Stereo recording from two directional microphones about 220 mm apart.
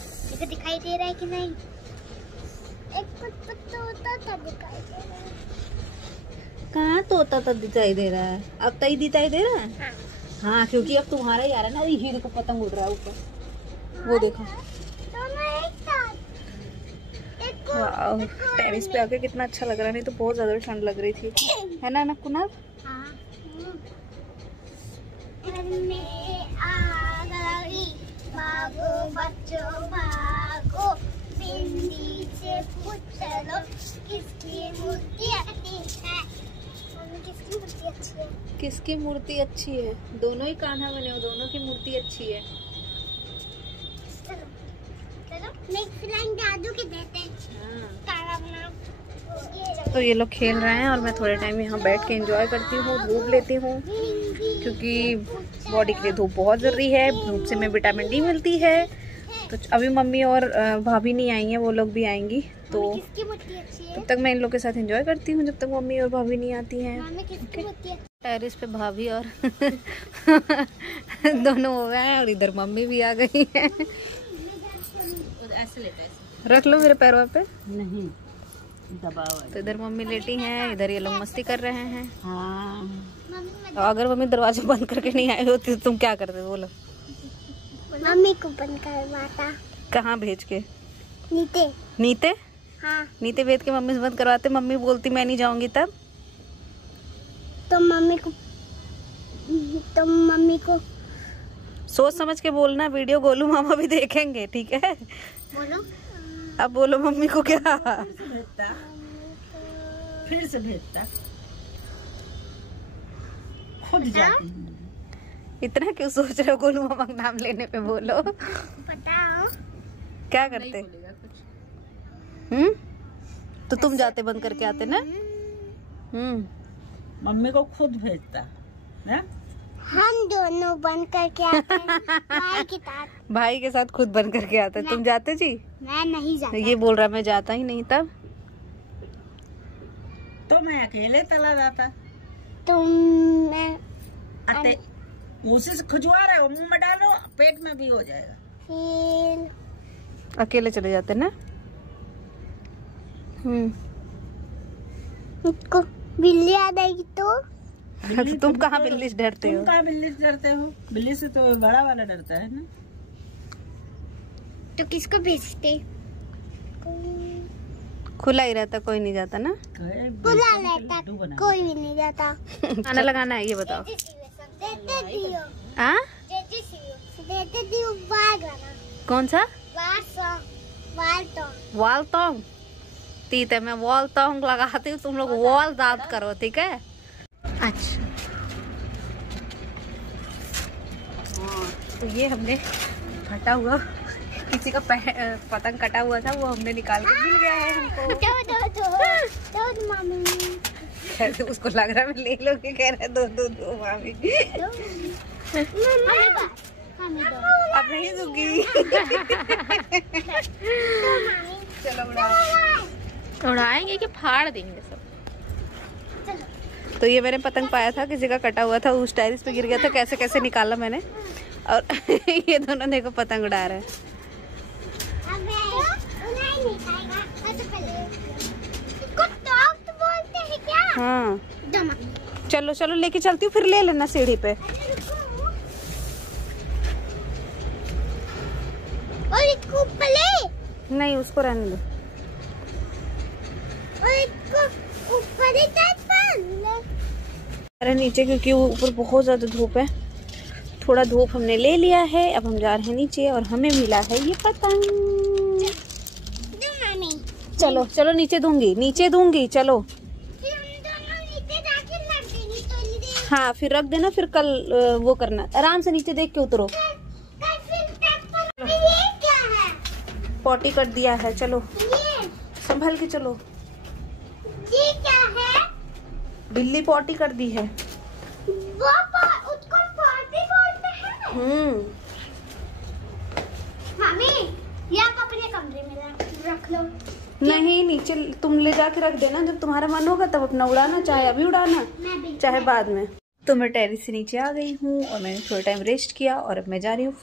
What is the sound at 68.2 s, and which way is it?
Speech, centre (ahead or behind).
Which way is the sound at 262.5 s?
25° right (ahead or behind).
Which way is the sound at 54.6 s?
Centre (ahead or behind).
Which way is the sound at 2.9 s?
15° left (ahead or behind).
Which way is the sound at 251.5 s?
Centre (ahead or behind).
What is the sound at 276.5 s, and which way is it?
A woman's voice, 15° left (ahead or behind).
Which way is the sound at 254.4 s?
25° left (ahead or behind).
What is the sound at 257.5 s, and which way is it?
Speech, 10° right (ahead or behind).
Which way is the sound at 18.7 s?
5° right (ahead or behind).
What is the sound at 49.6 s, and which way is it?
Speech, 5° left (ahead or behind).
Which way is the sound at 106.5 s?
5° left (ahead or behind).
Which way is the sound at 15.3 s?
10° left (ahead or behind).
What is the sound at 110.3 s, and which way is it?
A woman's voice, 40° left (ahead or behind).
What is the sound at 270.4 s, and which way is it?
A woman's voice, 15° left (ahead or behind).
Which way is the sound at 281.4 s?
20° left (ahead or behind).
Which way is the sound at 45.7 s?
5° right (ahead or behind).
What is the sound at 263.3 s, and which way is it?
A woman's voice, 5° left (ahead or behind).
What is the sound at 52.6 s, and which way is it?
Speech, 25° left (ahead or behind).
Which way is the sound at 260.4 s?
35° right (ahead or behind).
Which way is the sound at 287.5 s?
20° left (ahead or behind).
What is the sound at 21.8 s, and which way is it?
Speech, 10° right (ahead or behind).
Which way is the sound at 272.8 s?
15° left (ahead or behind).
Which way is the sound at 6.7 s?
35° right (ahead or behind).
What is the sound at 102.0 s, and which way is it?
Speech, centre (ahead or behind).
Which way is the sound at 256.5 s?
35° right (ahead or behind).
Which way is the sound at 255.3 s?
5° right (ahead or behind).